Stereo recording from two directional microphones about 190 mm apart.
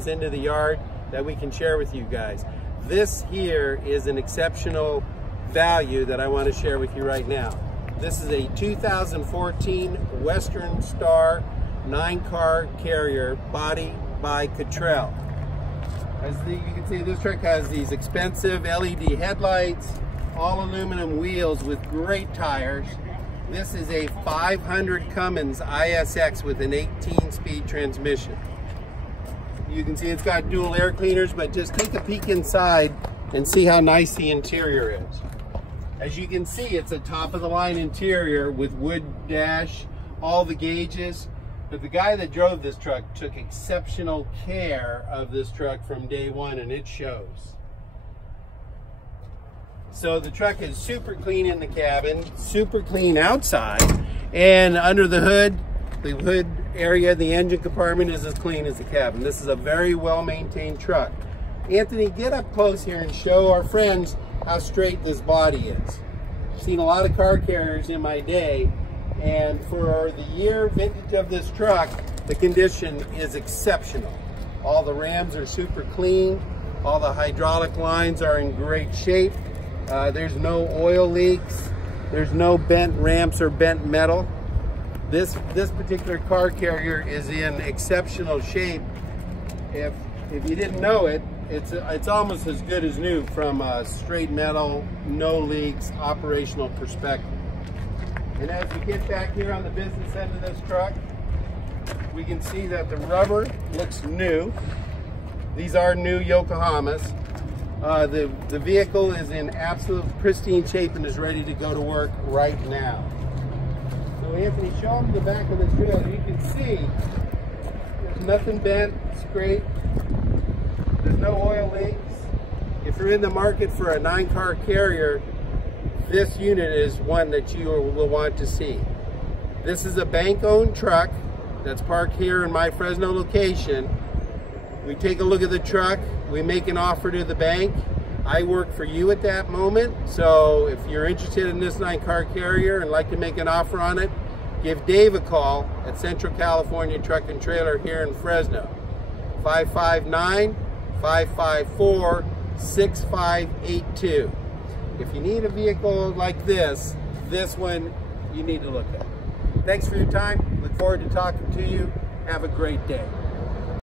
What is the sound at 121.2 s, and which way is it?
Speech, 15° left (ahead or behind).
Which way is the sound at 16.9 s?
5° left (ahead or behind).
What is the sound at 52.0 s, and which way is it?
Speech, 40° left (ahead or behind).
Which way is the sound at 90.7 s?
10° left (ahead or behind).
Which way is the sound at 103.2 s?
10° left (ahead or behind).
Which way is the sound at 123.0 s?
15° left (ahead or behind).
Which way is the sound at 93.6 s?
15° left (ahead or behind).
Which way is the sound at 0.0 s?
10° left (ahead or behind).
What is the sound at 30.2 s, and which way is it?
Speech, 5° left (ahead or behind).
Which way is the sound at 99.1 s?
10° left (ahead or behind).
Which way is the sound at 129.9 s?
5° left (ahead or behind).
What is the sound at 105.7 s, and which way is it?
Speech, centre (ahead or behind).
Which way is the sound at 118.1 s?
25° left (ahead or behind).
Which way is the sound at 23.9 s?
5° left (ahead or behind).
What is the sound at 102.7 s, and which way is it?
Speech, 5° right (ahead or behind).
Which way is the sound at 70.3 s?
25° left (ahead or behind).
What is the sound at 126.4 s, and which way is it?
Speech, 5° left (ahead or behind).